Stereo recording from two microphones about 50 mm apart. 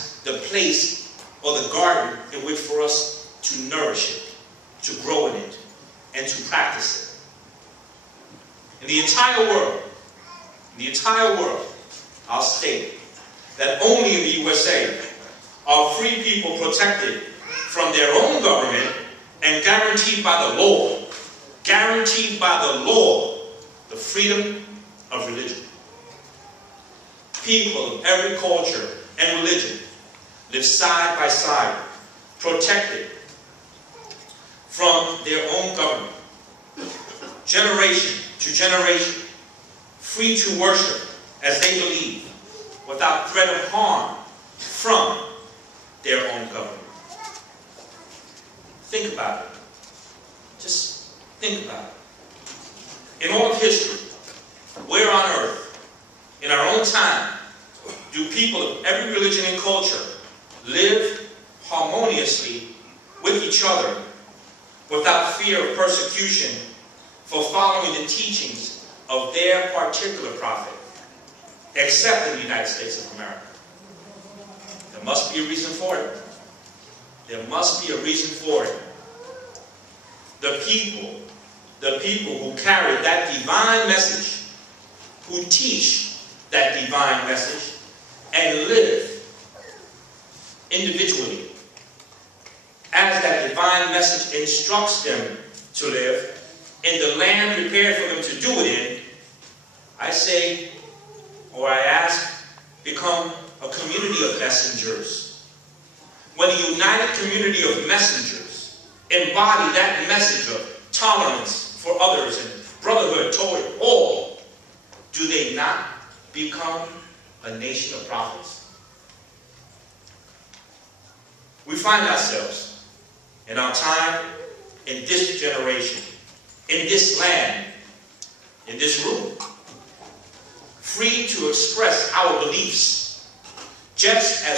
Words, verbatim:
the place or the garden in which for us to nourish it, to grow in it, and to practice it. In the entire world, in the entire world, I'll state that only in the U S A are free people protected from their own government and guaranteed by the law, guaranteed by the law, the freedom of religion. People of every culture and religion live side by side, protected from their own government, generation to generation, free to worship as they believe, without threat of harm from their own government. Think about it. Just think about it. In all of history, where on earth, in our own time, do people of every religion and culture live harmoniously with each other without fear of persecution for following the teachings of their particular prophet, except in the United States of America? There must be a reason for it. There must be a reason for it. The people, the people who carry that divine message, who teach that divine message, and live individually as that divine message instructs them to live in the land prepared for them to do it in, I say, or I ask, become a community of messengers. When a united community of messengers embody that message of tolerance for others and brotherhood toward all, do they not become a nation of prophets? We find ourselves in our time, in this generation, in this land, in this room, free to express our beliefs, just as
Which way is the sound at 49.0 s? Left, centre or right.
Right.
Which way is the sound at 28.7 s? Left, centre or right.
Right.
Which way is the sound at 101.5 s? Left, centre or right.
Right.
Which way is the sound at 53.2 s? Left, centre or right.
Right.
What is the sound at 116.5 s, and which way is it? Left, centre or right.
A man's voice, right.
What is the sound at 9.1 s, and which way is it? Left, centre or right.
A man's voice, right.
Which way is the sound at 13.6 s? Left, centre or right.
Right.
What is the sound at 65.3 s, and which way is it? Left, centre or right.
A man's voice, right.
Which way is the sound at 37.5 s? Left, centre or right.
Right.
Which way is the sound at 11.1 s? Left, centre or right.
Right.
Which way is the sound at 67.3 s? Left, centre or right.
Right.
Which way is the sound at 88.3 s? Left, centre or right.
Right.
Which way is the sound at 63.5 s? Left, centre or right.
Right.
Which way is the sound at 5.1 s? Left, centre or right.
Right.